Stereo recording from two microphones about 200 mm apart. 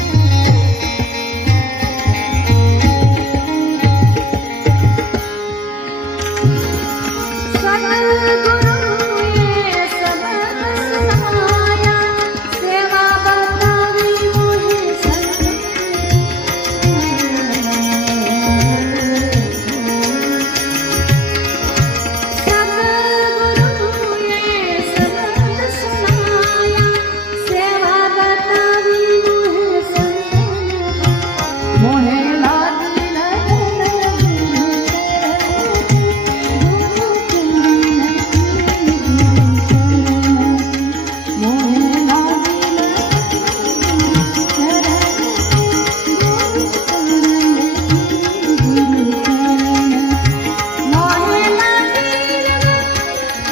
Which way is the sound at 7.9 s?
Centre (ahead or behind).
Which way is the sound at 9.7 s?
45° right (ahead or behind).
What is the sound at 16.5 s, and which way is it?
Music, 35° right (ahead or behind).